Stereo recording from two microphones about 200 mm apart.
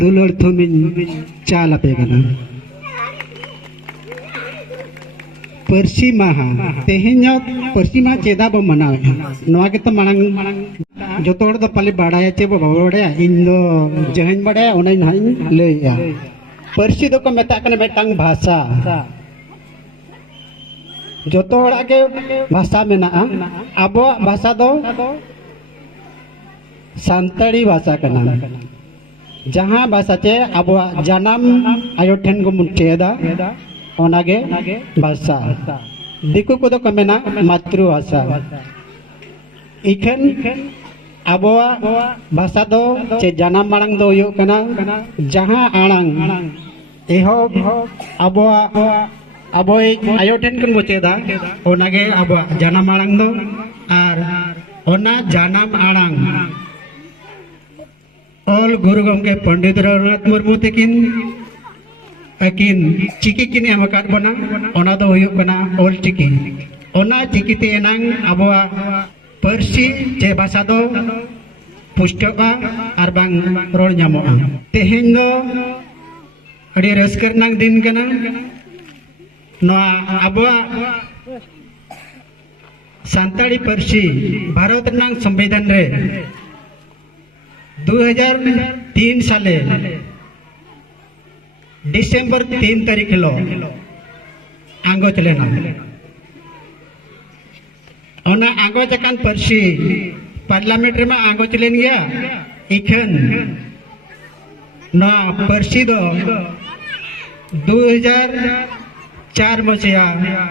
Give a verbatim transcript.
dulur thumin chala pegana Persi maha tehenya persi maha ceda bo manaw noa ke to manang joto hor do pali badaya che bo badaya in do jahin badaya onai nahin leya persi do ko meta kana metang bhasa joto hor age bhasa mena abo bhasa do santari bhasa kana jaha bhasa che abo janam ayo then ko mun cheda ओनागे भाषा दिकु को तो कमेना मातृभाषा इखन आबोआ भाषा दो चे जाना मांग दो यो कना जहां आड़ांग एहो आबोआ आबोई आयोटेन कन बोचेदा ओनागे आबोआ जाना मांग दो आर ओना जाना आड़ांग ऑल गुरु गंगे पंडित रघुनाथ मुर्मू तकिन अकिन चिकी किन एमकाद बना ओना दो हुयुग कना ओल चिकी ओना चिकीते एनांग आबोआ परसी चे भाषा दो पुष्टबा आर बांग रोड ᱧᱟᱢᱚᱜᱼᱟ तेहेन दो अडी रस्कर नांग दिन कना नोआ आबोआ सांताड़ी परसी भारत नांग संविधान रे दो हज़ार तीन साले डिसेंबर तीन तारीख लो आंगोच लेना ओना आंगोच कान परसी पार्लियामेंट रे मा आंगोच लेन गया इखन ना परसी दो दो हज़ार चार मसिया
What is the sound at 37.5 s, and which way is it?
A man's voice, 40° left (ahead or behind).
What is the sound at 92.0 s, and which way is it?
A man's voice, 45° left (ahead or behind).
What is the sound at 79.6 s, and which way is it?
A man's voice, 45° left (ahead or behind).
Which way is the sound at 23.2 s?
30° left (ahead or behind).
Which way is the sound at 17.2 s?
25° left (ahead or behind).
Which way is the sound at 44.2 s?
40° left (ahead or behind).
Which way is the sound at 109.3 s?
40° left (ahead or behind).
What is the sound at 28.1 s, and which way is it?
A man's voice, 40° left (ahead or behind).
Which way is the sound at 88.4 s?
40° left (ahead or behind).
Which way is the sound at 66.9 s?
45° left (ahead or behind).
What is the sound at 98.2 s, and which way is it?
A man's voice, 45° left (ahead or behind).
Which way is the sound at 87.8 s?
45° left (ahead or behind).